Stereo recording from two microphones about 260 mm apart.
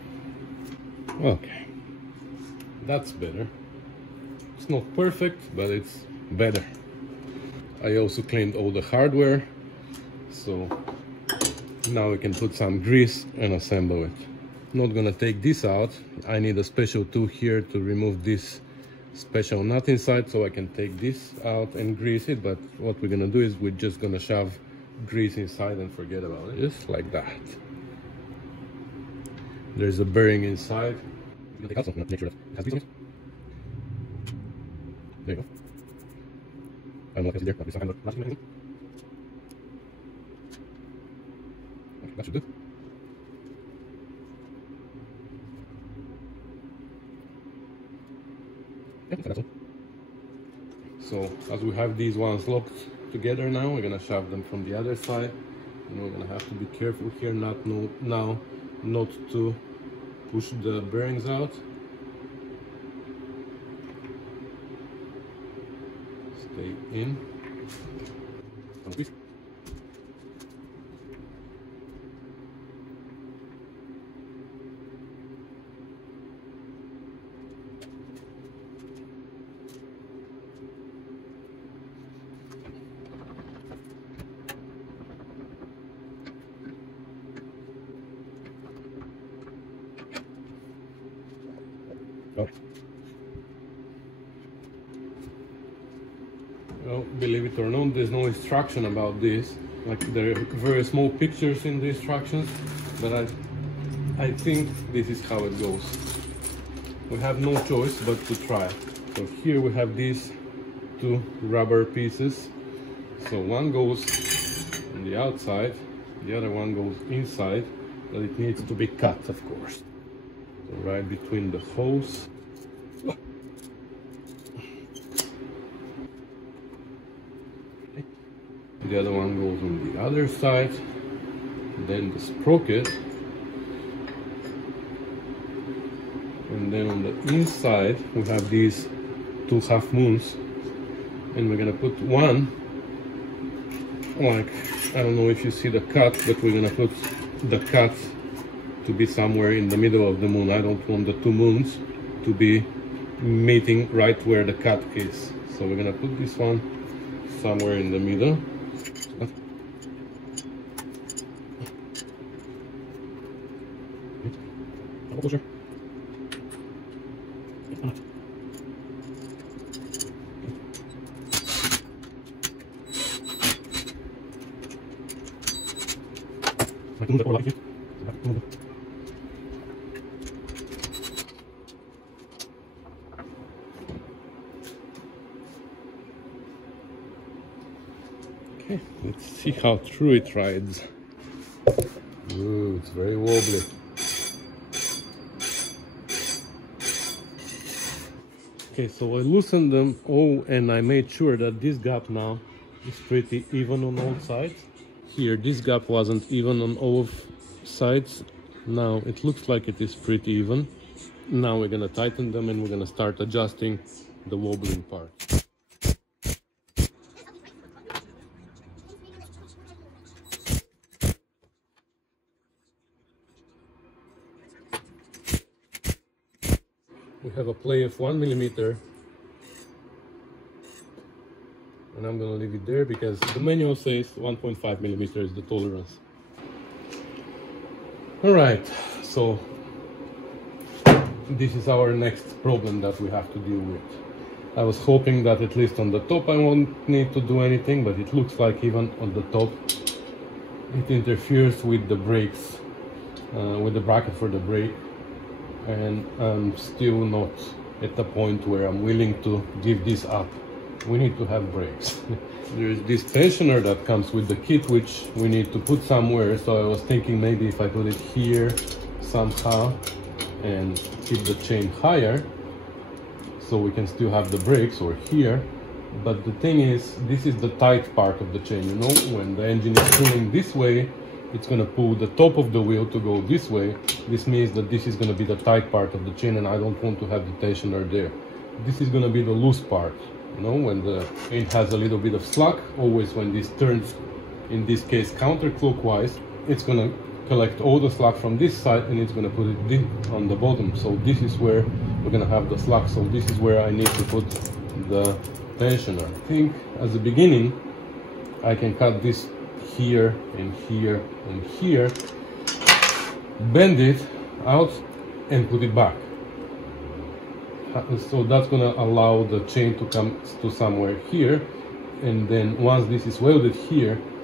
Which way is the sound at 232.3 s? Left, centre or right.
Centre.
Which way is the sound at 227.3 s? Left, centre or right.
Left.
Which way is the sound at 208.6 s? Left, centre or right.
Centre.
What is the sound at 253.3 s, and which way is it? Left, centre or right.
Speech, left.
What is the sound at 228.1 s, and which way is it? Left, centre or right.
Speech, centre.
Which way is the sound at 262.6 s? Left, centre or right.
Left.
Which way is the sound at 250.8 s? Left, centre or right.
Left.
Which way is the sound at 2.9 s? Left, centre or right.
Left.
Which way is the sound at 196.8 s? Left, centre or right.
Centre.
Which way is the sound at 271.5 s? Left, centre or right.
Left.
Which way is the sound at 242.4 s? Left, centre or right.
Left.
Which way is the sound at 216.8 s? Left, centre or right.
Centre.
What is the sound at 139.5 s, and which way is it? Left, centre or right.
Speech, left.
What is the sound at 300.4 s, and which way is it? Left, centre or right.
Speech, left.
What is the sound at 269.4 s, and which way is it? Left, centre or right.
Speech, left.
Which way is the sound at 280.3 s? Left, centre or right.
Left.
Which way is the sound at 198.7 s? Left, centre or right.
Left.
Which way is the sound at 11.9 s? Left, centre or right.
Left.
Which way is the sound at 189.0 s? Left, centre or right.
Left.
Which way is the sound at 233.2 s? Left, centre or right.
Left.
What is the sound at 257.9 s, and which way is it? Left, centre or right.
Speech, left.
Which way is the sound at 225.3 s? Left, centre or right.
Left.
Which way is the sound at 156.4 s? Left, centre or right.
Left.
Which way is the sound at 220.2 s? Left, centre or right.
Left.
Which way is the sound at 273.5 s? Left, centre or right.
Left.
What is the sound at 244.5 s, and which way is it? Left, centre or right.
Speech, left.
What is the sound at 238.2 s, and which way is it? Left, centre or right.
A man's voice, left.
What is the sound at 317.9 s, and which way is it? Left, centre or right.
Speech, left.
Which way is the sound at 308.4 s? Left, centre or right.
Left.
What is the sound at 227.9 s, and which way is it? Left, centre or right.
Speech, centre.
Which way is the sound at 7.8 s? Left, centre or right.
Left.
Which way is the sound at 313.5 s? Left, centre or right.
Left.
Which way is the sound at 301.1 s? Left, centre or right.
Left.